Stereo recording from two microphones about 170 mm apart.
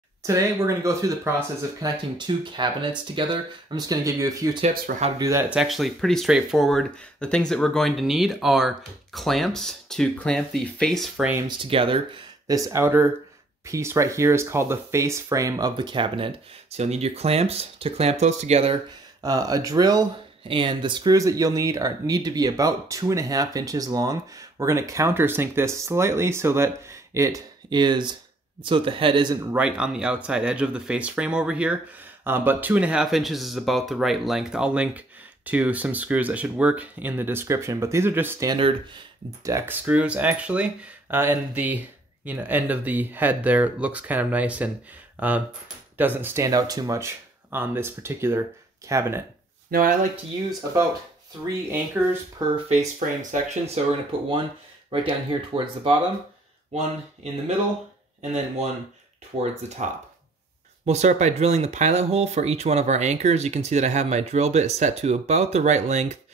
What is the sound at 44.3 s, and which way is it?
Speech, 10° right (ahead or behind).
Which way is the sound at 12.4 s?
20° right (ahead or behind).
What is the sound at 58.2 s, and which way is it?
Speech, 45° right (ahead or behind).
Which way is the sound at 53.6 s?
35° right (ahead or behind).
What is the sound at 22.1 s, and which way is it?
Speech, 25° right (ahead or behind).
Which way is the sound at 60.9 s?
45° right (ahead or behind).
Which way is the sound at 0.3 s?
20° right (ahead or behind).